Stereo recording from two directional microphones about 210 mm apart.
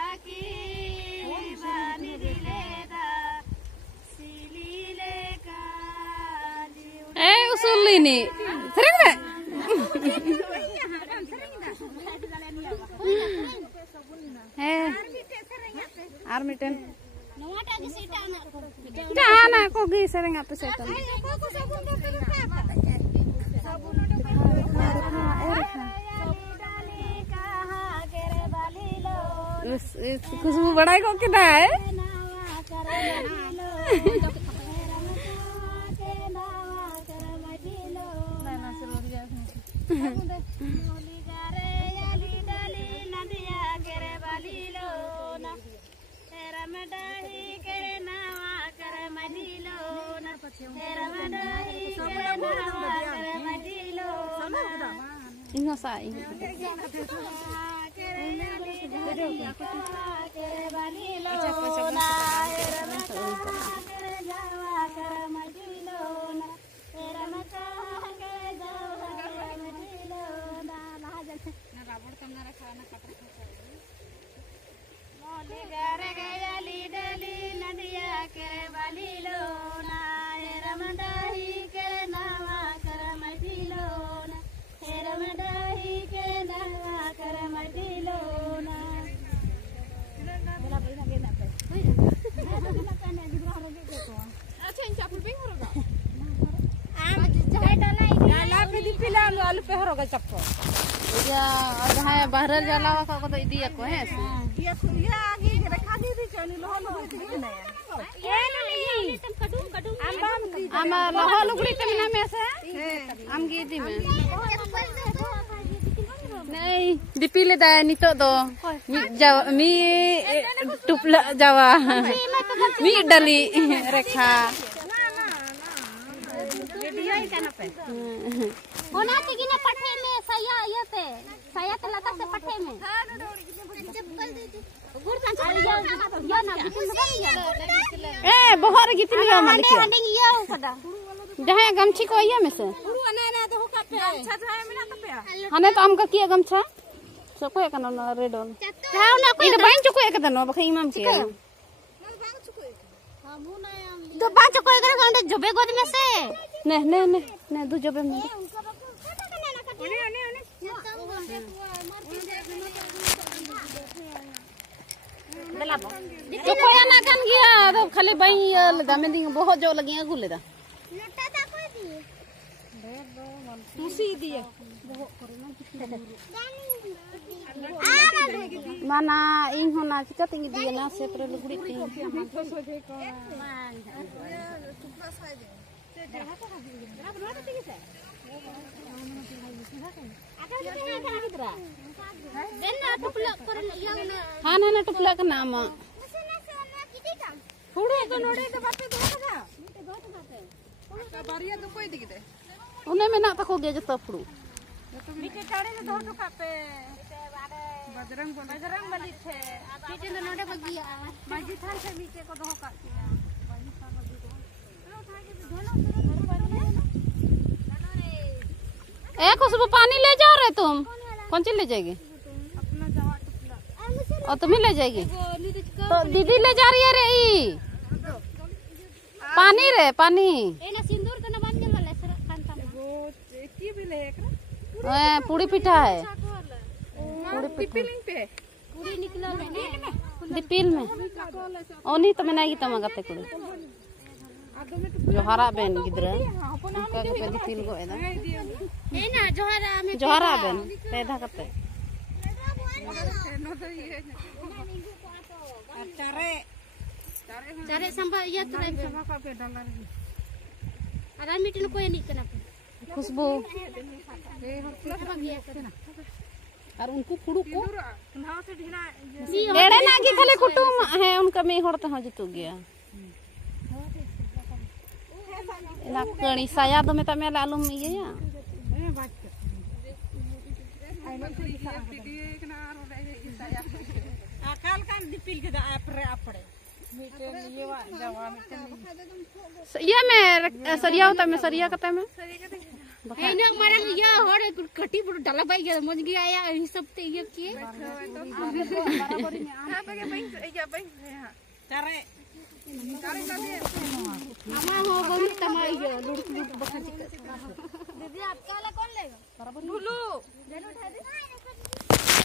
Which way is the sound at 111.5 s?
5° right (ahead or behind).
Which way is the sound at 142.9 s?
50° left (ahead or behind).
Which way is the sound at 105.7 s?
15° right (ahead or behind).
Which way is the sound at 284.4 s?
55° left (ahead or behind).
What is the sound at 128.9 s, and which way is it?
A child's voice, 20° left (ahead or behind).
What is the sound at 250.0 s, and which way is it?
Speech, 5° left (ahead or behind).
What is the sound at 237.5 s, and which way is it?
A woman's voice, 45° right (ahead or behind).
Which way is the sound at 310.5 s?
50° left (ahead or behind).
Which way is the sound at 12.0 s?
15° right (ahead or behind).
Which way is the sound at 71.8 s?
35° left (ahead or behind).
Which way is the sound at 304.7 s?
40° left (ahead or behind).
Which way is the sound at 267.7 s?
Centre (ahead or behind).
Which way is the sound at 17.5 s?
30° right (ahead or behind).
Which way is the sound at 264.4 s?
40° right (ahead or behind).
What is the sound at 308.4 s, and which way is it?
Speech, 25° left (ahead or behind).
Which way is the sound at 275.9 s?
Centre (ahead or behind).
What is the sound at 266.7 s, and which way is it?
Speech, 40° left (ahead or behind).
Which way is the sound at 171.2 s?
45° right (ahead or behind).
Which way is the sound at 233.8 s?
45° right (ahead or behind).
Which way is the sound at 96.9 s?
35° left (ahead or behind).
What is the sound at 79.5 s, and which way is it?
Female singing, 10° right (ahead or behind).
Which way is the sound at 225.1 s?
25° left (ahead or behind).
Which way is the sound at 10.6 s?
50° left (ahead or behind).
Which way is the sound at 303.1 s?
10° left (ahead or behind).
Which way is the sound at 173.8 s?
30° left (ahead or behind).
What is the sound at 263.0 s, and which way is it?
Speech, 15° left (ahead or behind).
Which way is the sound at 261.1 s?
50° left (ahead or behind).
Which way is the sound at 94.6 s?
30° right (ahead or behind).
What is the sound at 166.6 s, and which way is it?
Speech, 20° right (ahead or behind).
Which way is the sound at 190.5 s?
35° right (ahead or behind).